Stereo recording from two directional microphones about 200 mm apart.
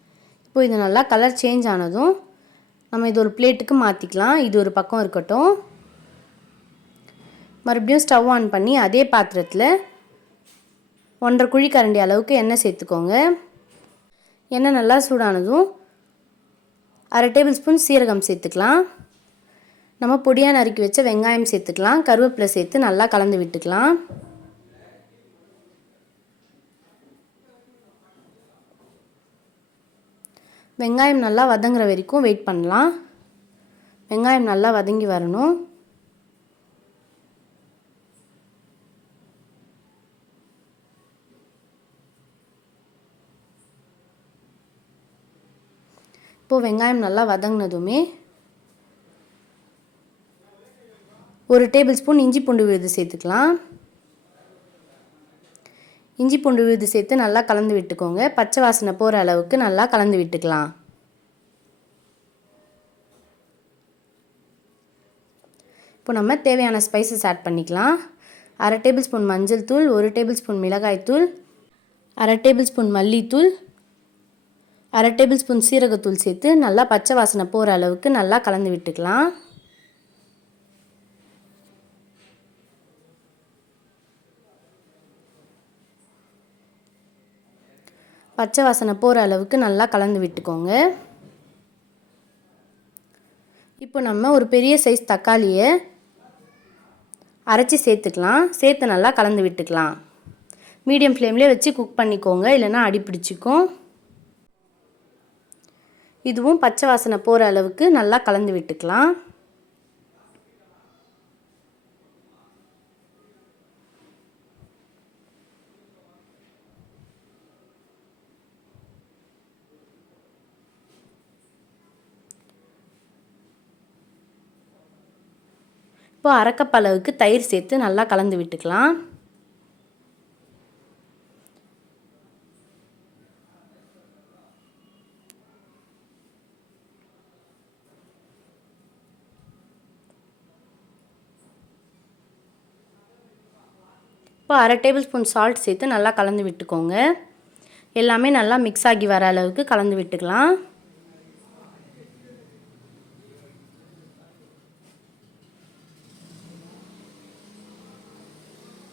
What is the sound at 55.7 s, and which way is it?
A woman's voice, 15° left (ahead or behind).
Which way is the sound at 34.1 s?
15° left (ahead or behind).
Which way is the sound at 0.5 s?
20° left (ahead or behind).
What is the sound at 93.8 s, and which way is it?
A woman's voice, 20° left (ahead or behind).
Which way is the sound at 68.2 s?
10° left (ahead or behind).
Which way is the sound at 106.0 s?
15° left (ahead or behind).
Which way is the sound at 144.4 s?
5° left (ahead or behind).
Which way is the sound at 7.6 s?
20° left (ahead or behind).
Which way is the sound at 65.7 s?
15° left (ahead or behind).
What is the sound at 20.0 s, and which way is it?
A woman's voice, 15° left (ahead or behind).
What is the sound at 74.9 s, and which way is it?
A woman's voice, 25° left (ahead or behind).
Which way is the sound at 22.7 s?
15° left (ahead or behind).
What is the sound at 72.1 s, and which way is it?
A woman's voice, 30° left (ahead or behind).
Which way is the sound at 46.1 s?
15° left (ahead or behind).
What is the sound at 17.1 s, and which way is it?
A woman's voice, 15° left (ahead or behind).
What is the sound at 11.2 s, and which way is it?
A woman's voice, 10° left (ahead or behind).